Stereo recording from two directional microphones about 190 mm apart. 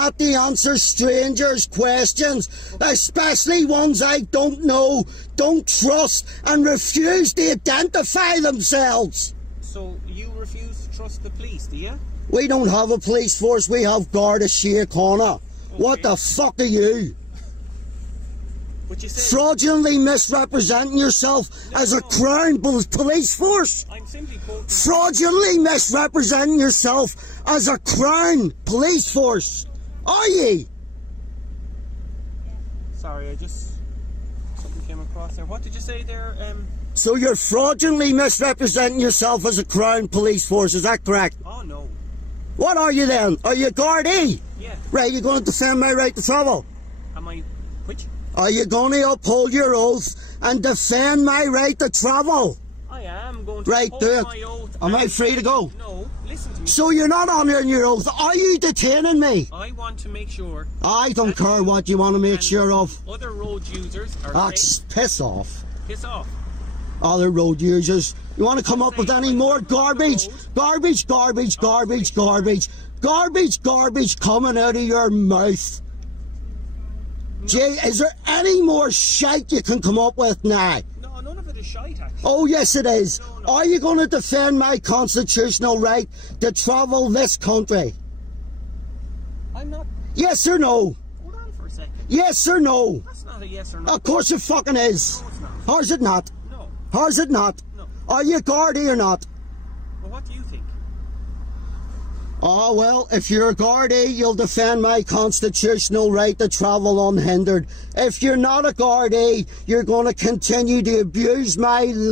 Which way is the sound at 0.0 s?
20° right (ahead or behind).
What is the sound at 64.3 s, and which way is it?
Speech, 30° right (ahead or behind).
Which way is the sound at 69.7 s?
30° right (ahead or behind).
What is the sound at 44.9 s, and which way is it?
A man's voice, 20° right (ahead or behind).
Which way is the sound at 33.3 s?
15° right (ahead or behind).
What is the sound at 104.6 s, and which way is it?
A man's voice, 25° right (ahead or behind).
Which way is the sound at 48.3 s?
20° right (ahead or behind).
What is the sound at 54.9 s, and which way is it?
A man's voice, 35° right (ahead or behind).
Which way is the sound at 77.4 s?
30° right (ahead or behind).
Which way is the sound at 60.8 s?
30° right (ahead or behind).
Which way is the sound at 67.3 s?
40° right (ahead or behind).